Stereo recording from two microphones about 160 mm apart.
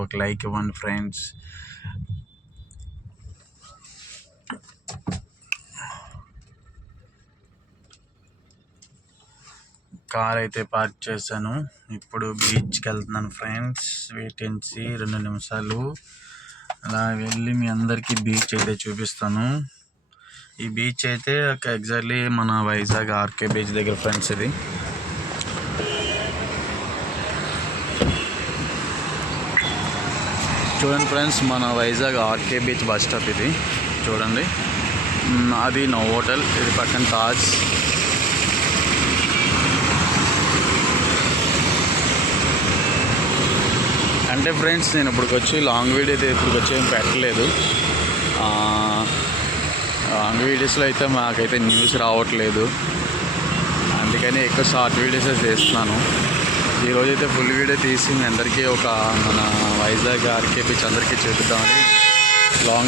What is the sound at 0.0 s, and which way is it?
Speech, 15° left (ahead or behind).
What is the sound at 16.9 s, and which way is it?
Speech, centre (ahead or behind).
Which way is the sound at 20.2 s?
5° left (ahead or behind).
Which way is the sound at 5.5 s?
20° left (ahead or behind).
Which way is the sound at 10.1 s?
10° left (ahead or behind).